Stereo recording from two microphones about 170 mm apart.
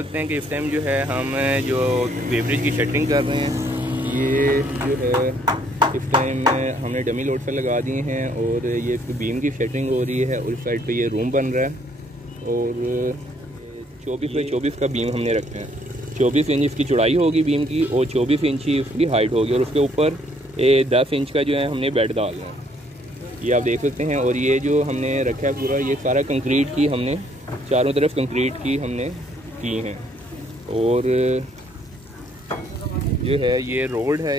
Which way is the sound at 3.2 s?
30° right (ahead or behind).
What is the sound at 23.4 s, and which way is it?
Speech, 45° right (ahead or behind).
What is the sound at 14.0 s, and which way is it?
Speech, 40° right (ahead or behind).